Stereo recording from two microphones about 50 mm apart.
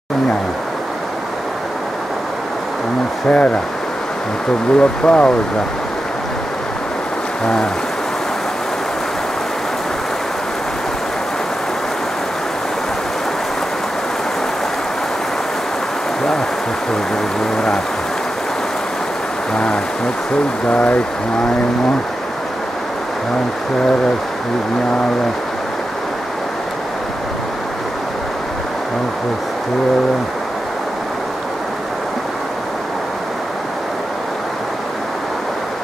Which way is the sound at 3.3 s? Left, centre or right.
Left.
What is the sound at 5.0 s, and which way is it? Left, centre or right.
Speech, left.